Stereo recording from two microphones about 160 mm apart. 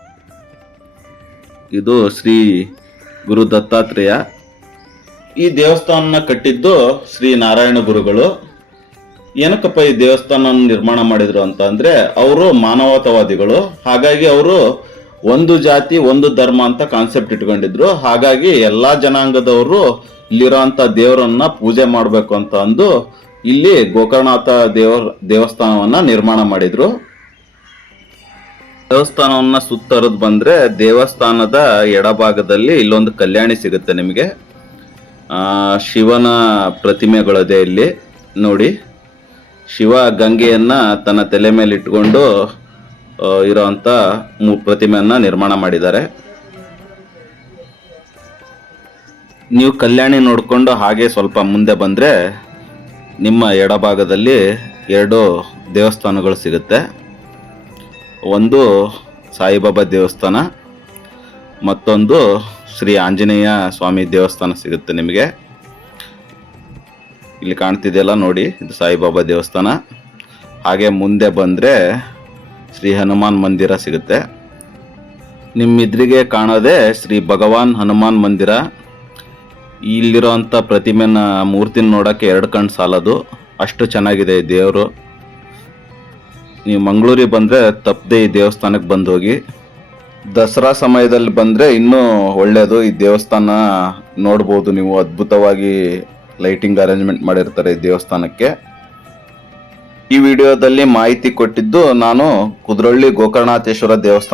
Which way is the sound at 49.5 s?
5° left (ahead or behind).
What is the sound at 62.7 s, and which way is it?
Speech, 5° left (ahead or behind).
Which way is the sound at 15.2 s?
30° left (ahead or behind).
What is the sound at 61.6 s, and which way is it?
Speech, 5° left (ahead or behind).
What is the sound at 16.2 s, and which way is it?
A man's voice, 40° left (ahead or behind).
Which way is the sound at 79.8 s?
5° left (ahead or behind).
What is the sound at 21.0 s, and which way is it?
A man's voice, 30° left (ahead or behind).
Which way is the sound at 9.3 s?
45° left (ahead or behind).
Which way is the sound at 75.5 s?
Centre (ahead or behind).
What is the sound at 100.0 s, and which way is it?
Speech, centre (ahead or behind).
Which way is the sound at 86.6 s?
Centre (ahead or behind).